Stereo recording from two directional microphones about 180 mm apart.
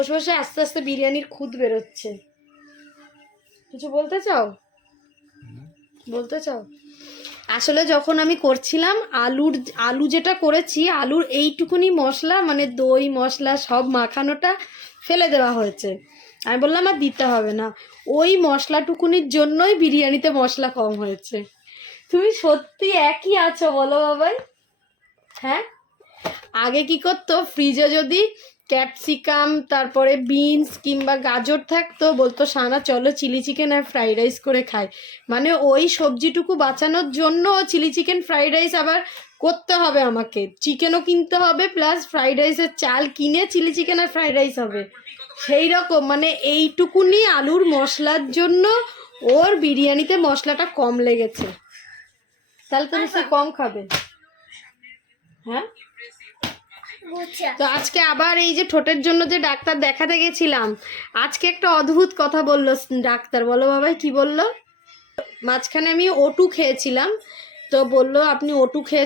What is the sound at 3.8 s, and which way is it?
Speech, 15° left (ahead or behind).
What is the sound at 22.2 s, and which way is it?
Speech, 10° left (ahead or behind).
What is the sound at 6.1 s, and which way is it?
A woman's voice, 15° left (ahead or behind).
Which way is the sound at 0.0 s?
25° left (ahead or behind).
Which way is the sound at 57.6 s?
20° left (ahead or behind).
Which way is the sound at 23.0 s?
15° left (ahead or behind).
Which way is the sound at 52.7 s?
15° left (ahead or behind).